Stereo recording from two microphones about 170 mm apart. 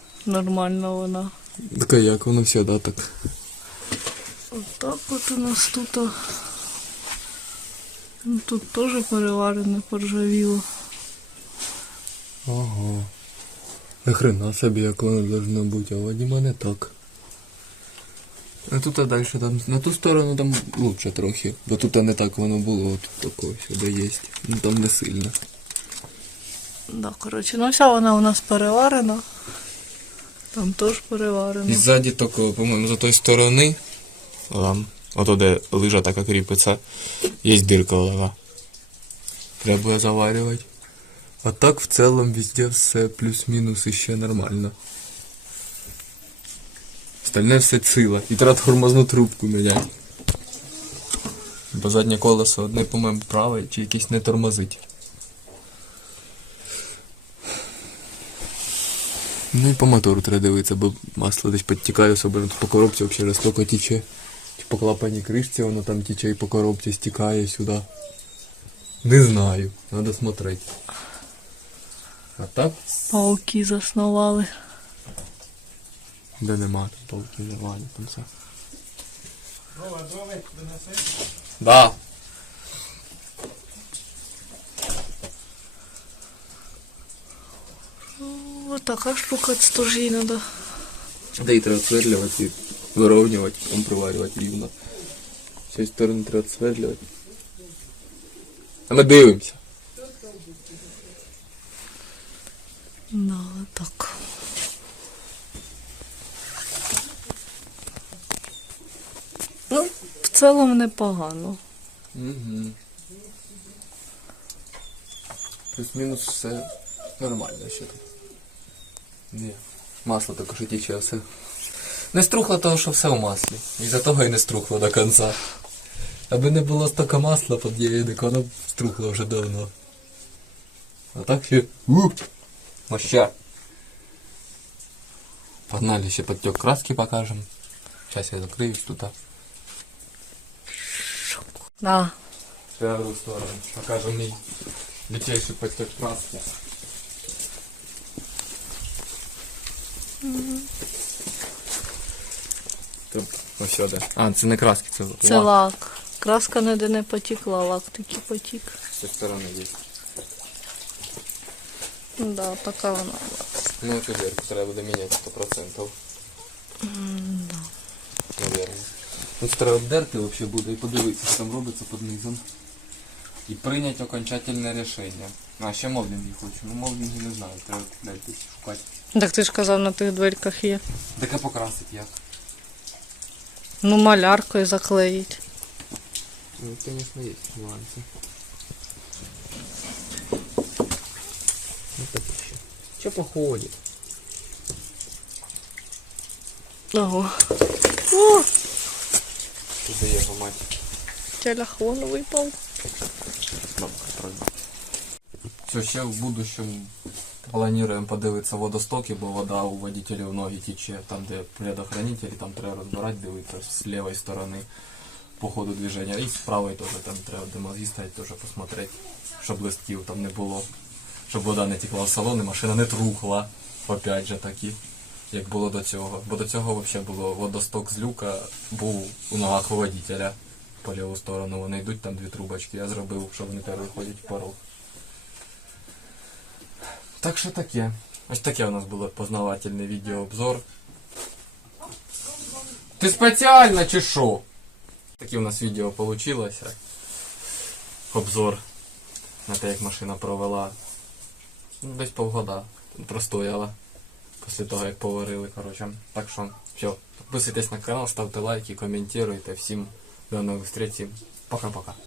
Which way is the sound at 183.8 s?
5° right (ahead or behind).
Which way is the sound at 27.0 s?
Centre (ahead or behind).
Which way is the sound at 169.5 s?
10° right (ahead or behind).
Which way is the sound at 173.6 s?
15° right (ahead or behind).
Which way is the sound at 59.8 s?
65° left (ahead or behind).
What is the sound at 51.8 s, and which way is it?
Speech, 40° right (ahead or behind).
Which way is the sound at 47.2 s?
90° right.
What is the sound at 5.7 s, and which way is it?
Speech, 20° right (ahead or behind).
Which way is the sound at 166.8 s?
5° right (ahead or behind).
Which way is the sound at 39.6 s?
60° right (ahead or behind).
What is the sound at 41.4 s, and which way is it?
Speech, 90° right.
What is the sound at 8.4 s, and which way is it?
Speech, 5° right (ahead or behind).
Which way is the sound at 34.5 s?
40° right (ahead or behind).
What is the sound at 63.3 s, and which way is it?
Speech, 75° left (ahead or behind).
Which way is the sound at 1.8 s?
90° left.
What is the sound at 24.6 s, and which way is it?
Speech, 75° right (ahead or behind).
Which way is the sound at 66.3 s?
Centre (ahead or behind).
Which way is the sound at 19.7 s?
80° right.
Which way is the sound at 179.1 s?
Centre (ahead or behind).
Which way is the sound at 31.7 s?
50° right (ahead or behind).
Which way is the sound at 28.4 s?
20° left (ahead or behind).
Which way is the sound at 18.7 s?
65° right (ahead or behind).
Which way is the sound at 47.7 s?
90° right.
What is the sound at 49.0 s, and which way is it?
Speech, 65° right (ahead or behind).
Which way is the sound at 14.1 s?
50° right (ahead or behind).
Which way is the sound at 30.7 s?
Centre (ahead or behind).